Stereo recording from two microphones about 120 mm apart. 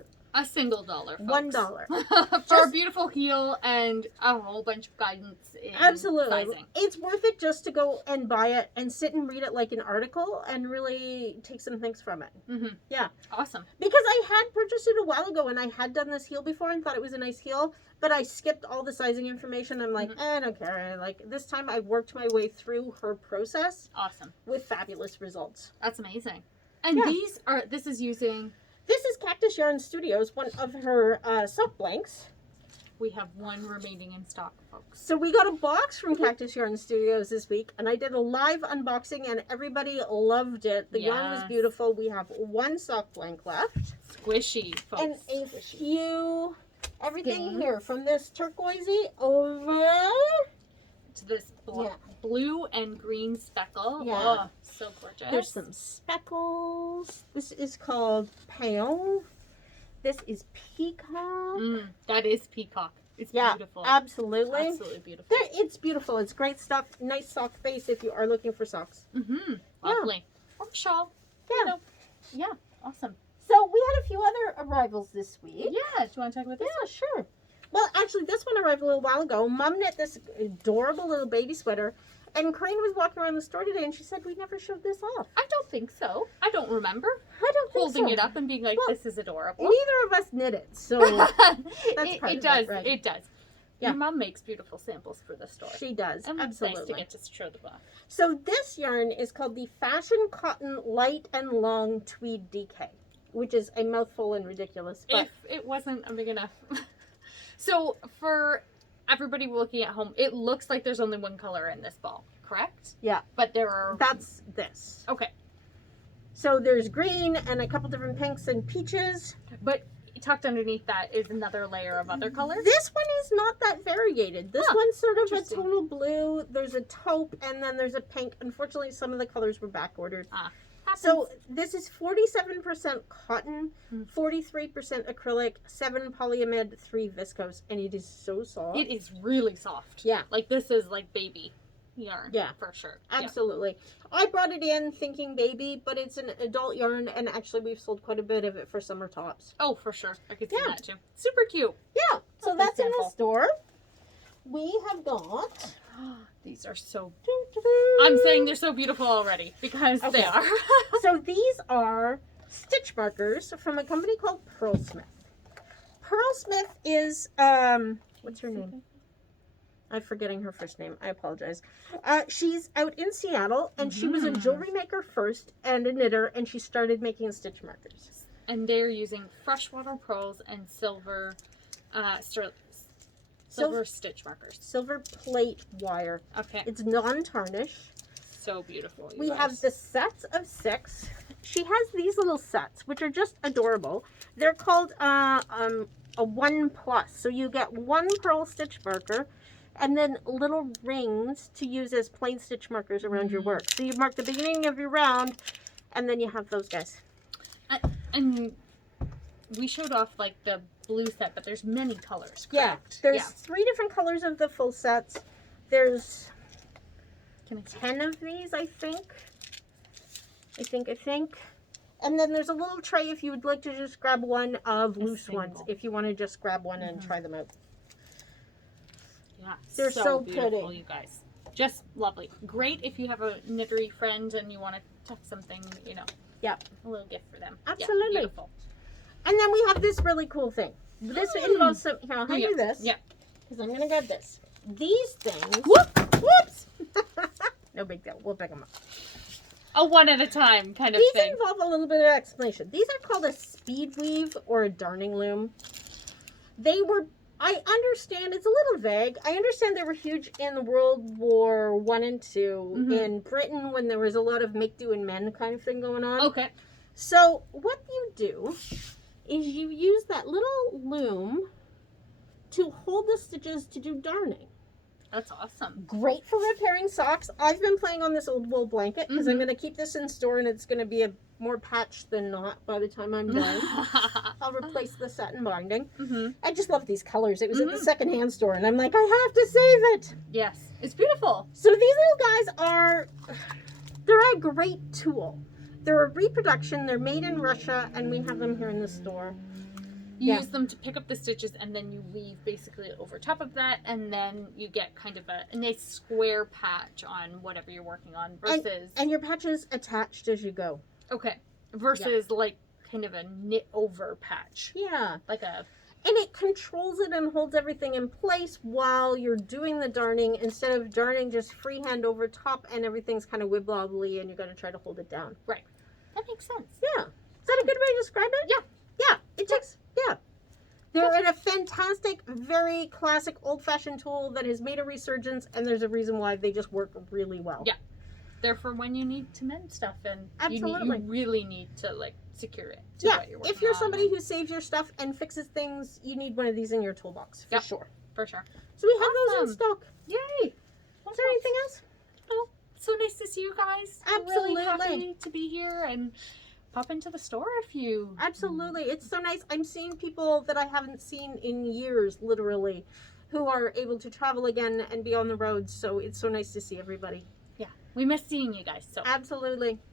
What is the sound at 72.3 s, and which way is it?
Speech, 35° right (ahead or behind).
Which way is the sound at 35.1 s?
30° left (ahead or behind).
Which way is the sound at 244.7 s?
45° left (ahead or behind).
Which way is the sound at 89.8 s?
30° left (ahead or behind).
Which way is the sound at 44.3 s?
40° right (ahead or behind).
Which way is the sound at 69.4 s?
45° right (ahead or behind).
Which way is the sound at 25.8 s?
40° right (ahead or behind).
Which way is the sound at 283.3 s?
45° right (ahead or behind).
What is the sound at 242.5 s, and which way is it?
A woman's voice, 30° left (ahead or behind).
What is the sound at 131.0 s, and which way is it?
Speech, 30° left (ahead or behind).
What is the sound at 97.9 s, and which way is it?
A woman's voice, 35° left (ahead or behind).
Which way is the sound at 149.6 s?
40° right (ahead or behind).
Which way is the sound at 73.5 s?
15° left (ahead or behind).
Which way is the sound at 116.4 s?
20° left (ahead or behind).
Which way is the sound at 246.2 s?
30° left (ahead or behind).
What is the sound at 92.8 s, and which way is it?
A woman's voice, 35° right (ahead or behind).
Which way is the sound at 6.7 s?
35° left (ahead or behind).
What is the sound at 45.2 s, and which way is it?
Speech, 40° left (ahead or behind).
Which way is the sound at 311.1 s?
35° right (ahead or behind).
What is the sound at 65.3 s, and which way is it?
A woman's voice, 40° left (ahead or behind).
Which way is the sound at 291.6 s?
30° left (ahead or behind).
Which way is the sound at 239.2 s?
35° left (ahead or behind).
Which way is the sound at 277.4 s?
30° left (ahead or behind).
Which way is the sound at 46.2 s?
35° left (ahead or behind).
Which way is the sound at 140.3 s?
40° right (ahead or behind).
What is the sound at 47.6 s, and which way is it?
A woman's voice, 30° left (ahead or behind).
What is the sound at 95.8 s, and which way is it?
Speech, 30° left (ahead or behind).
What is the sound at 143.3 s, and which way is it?
A woman's voice, 40° left (ahead or behind).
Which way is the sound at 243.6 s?
65° left (ahead or behind).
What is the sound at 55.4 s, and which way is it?
A woman's voice, 45° left (ahead or behind).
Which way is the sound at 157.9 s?
45° right (ahead or behind).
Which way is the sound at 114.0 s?
20° left (ahead or behind).